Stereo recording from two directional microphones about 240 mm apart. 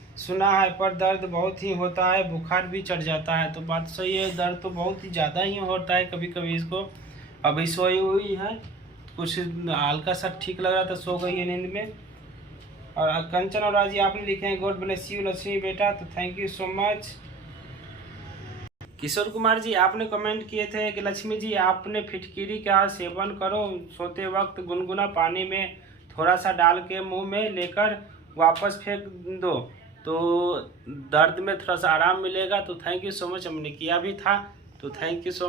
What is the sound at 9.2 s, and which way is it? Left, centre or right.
Speech, centre.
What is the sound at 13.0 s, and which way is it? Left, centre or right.
Speech, centre.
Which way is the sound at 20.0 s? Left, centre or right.
Centre.